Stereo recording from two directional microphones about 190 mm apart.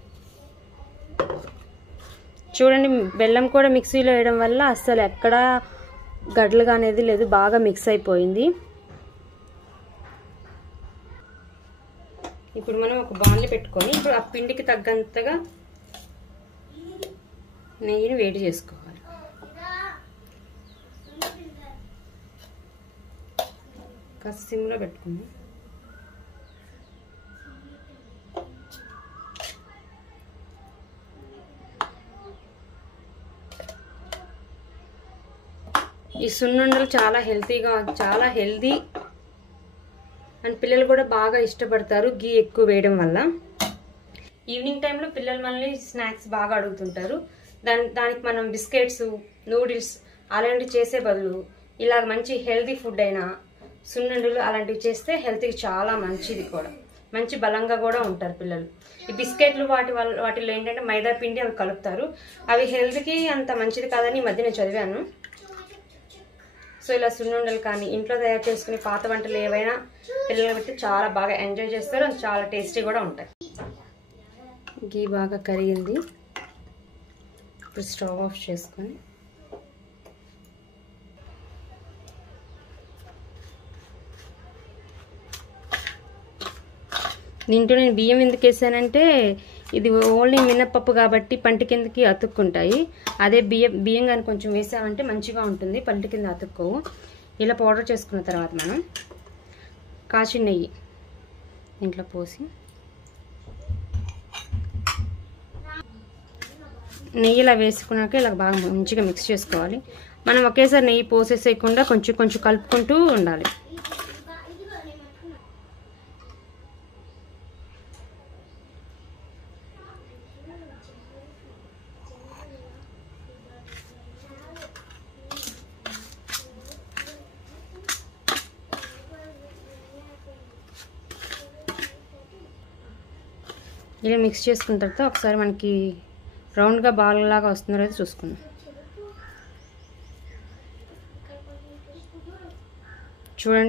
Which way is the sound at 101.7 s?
50° left (ahead or behind).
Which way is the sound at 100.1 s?
55° left (ahead or behind).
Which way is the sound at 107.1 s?
45° left (ahead or behind).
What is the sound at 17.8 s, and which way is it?
A woman's voice, 55° left (ahead or behind).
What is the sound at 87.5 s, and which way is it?
Speech, 55° left (ahead or behind).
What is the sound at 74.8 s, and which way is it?
Speech, 50° left (ahead or behind).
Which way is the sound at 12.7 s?
65° left (ahead or behind).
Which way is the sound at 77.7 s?
60° left (ahead or behind).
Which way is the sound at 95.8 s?
50° left (ahead or behind).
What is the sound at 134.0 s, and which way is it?
Speech, 55° left (ahead or behind).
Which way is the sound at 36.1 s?
55° left (ahead or behind).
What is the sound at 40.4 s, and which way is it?
Speech, 55° left (ahead or behind).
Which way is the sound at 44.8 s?
5° right (ahead or behind).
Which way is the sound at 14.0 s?
55° left (ahead or behind).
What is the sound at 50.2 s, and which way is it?
A woman's voice, centre (ahead or behind).